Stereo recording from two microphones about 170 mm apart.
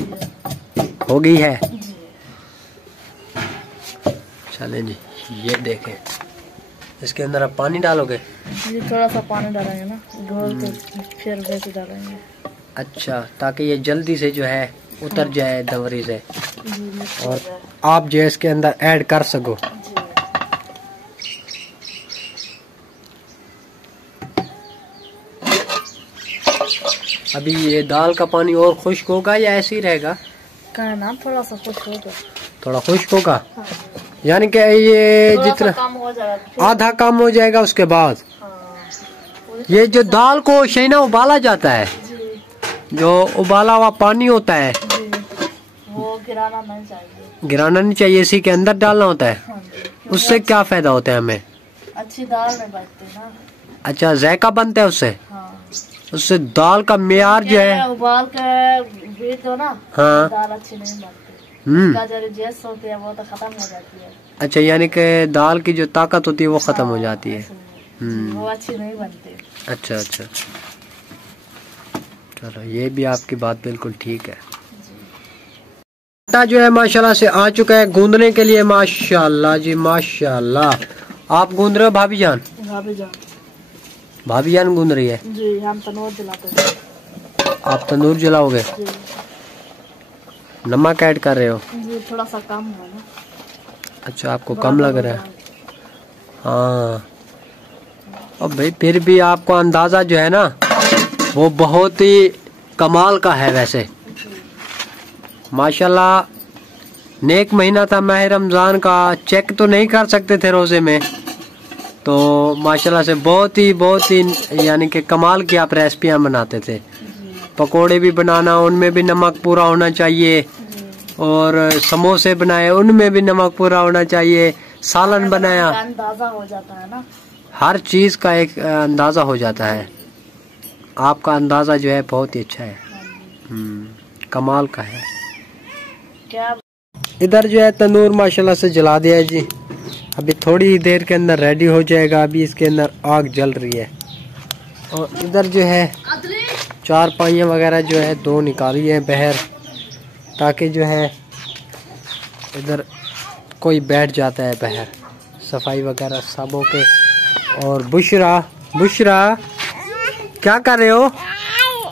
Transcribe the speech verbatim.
हो गई है। चले जी, ये देखें, इसके अंदर आप पानी डालोगे? ये थोड़ा सा पानी डालेंगे ना, घोल के फिर वैसे डालेंगे। अच्छा, ताकि ये जल्दी से जो है उतर हाँ। जाए दवरी से, और आप जो है इसके अंदर ऐड कर सको। अभी ये दाल का पानी और खुश्क होगा या ऐसे ही रहेगा? ना थोड़ा सा खुश्क होगा। थोड़ा खुश्क होगा हाँ। यानी कि ये जितना कम हो जाएगा, आधा कम हो जाएगा उसके बाद हाँ। ये जो दाल को शेना उबाला जाता है, जो उबाला हुआ पानी होता है, वो गिराना नहीं चाहिए। गिराना नहीं चाहिए, इसी के अंदर डालना होता है हाँ। उससे क्या फायदा होता है हमें? अच्छी दाल में बनती है ना। अच्छा, जायका बनता है उससे हाँ। उससे दाल का मेयार जो है, उबाल के दो ना हाँ। दाल अच्छी नहीं बनती, उसका जो जेस होती है वो तो खत्म हो जाती है। अच्छा, यानी कि दाल की जो ताकत होती है वो खत्म हाँ, हो जाती है, वो अच्छी नहीं बनती। अच्छा अच्छा, चलो ये भी आपकी बात बिल्कुल ठीक है। आटा जो है माशाल्लाह से आ चुका है गूंदने के लिए। माशाल्लाह जी माशाल्लाह। आप गूंद रहे हो भाभी जान? भाभी जान भाभी जान गूंद रही है जी। हम तंदूर जलाते हैं। आप तंदूर जलाओगे? नमक ऐड कर रहे हो जी, थोड़ा सा कम है ना। अच्छा, आपको कम लग रहा है हाँ। अब भाई फिर भी आपको अंदाजा जो है ना वो बहुत ही कमाल का है। वैसे माशाल्लाह नेक महीना था माह रमज़ान का, चेक तो नहीं कर सकते थे रोज़े में, तो माशाल्लाह से बहुत ही बहुत ही यानी कि कमाल की आप रेसिपियाँ बनाते थे। पकोड़े भी बनाना, उनमें भी नमक पूरा होना चाहिए, और समोसे बनाए उनमें भी नमक पूरा होना चाहिए, सालन बनाया, अंदाजा हो जाता है ना, हर चीज़ का एक अंदाज़ा हो जाता है। आपका अंदाज़ा जो है बहुत ही अच्छा है, कमाल का है। क्या इधर जो है तंदूर माशाल्लाह से जला दिया है जी, अभी थोड़ी देर के अंदर रेडी हो जाएगा। अभी इसके अंदर आग जल रही है, और इधर जो है चार पाइयाँ वगैरह जो है दो निकाली है बहर, ताकि जो है इधर कोई बैठ जाता है बहर, सफाई वगैरह सब हो के। और बुशरा बुशरा क्या कर रहे हो?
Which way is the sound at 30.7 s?
65° left (ahead or behind).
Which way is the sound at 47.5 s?
5° left (ahead or behind).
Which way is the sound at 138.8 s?
15° left (ahead or behind).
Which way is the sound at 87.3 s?
Centre (ahead or behind).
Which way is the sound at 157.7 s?
15° left (ahead or behind).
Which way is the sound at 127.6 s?
10° left (ahead or behind).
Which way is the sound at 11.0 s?
20° left (ahead or behind).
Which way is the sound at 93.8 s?
10° left (ahead or behind).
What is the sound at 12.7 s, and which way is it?
Speech, 5° left (ahead or behind).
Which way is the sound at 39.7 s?
15° left (ahead or behind).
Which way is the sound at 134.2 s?
10° left (ahead or behind).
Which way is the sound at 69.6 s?
10° left (ahead or behind).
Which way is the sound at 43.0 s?
5° left (ahead or behind).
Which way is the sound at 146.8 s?
10° left (ahead or behind).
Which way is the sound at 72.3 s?
10° left (ahead or behind).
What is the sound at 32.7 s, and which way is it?
Speech, 5° right (ahead or behind).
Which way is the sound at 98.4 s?
10° left (ahead or behind).